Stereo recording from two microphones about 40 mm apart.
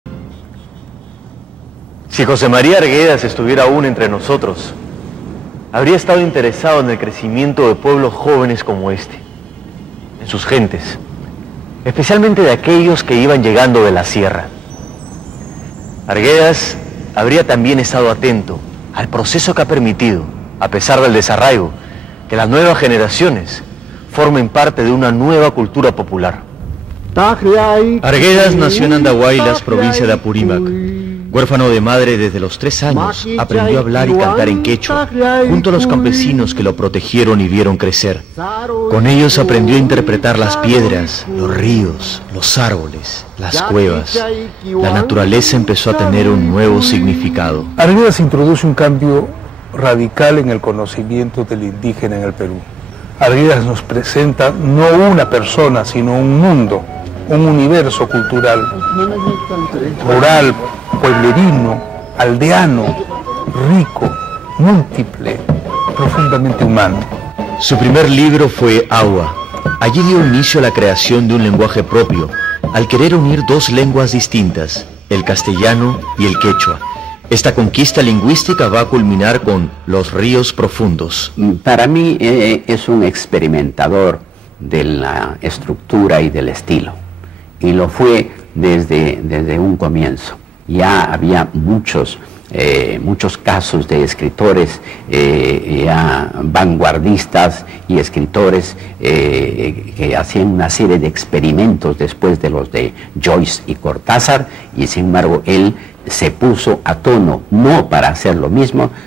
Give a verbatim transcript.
Si José María Arguedas estuviera aún entre nosotros, habría estado interesado en el crecimiento de pueblos jóvenes como este, en sus gentes, especialmente de aquellos que iban llegando de la sierra. Arguedas habría también estado atento al proceso que ha permitido, a pesar del desarraigo, que las nuevas generaciones formen parte de una nueva cultura popular. Arguedas nació en Andahuaylas, provincia de Apurímac. Huérfano de madre desde los tres años, aprendió a hablar y cantar en quechua, junto a los campesinos que lo protegieron y vieron crecer. Con ellos aprendió a interpretar las piedras, los ríos, los árboles, las cuevas. La naturaleza empezó a tener un nuevo significado. Arguedas introduce un cambio radical en el conocimiento del indígena en el Perú. Arguedas nos presenta no una persona, sino un mundo, un universo cultural, rural, pueblerino, aldeano, rico, múltiple, profundamente humano. Su primer libro fue Agua. Allí dio inicio a la creación de un lenguaje propio, al querer unir dos lenguas distintas, el castellano y el quechua. Esta conquista lingüística va a culminar con Los ríos profundos. Para mí eh, es un experimentador de la estructura y del estilo, y lo fue desde, desde un comienzo. Ya había muchos, eh, muchos casos de escritores eh, ya vanguardistas y escritores eh, que hacían una serie de experimentos después de los de Joyce y Cortázar, y sin embargo él se puso a tono, no para hacer lo mismo,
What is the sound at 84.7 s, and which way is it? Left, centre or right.
Speech, left.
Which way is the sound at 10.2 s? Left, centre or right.
Left.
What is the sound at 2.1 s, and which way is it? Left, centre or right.
A man's voice, left.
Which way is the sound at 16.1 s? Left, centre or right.
Left.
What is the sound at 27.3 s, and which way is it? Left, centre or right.
A man's voice, left.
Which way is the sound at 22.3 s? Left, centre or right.
Left.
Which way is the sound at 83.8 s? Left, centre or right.
Centre.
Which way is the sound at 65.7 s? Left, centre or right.
Left.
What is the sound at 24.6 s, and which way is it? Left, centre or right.
A man's voice, left.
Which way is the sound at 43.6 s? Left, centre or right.
Left.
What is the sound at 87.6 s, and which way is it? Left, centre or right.
Speech, left.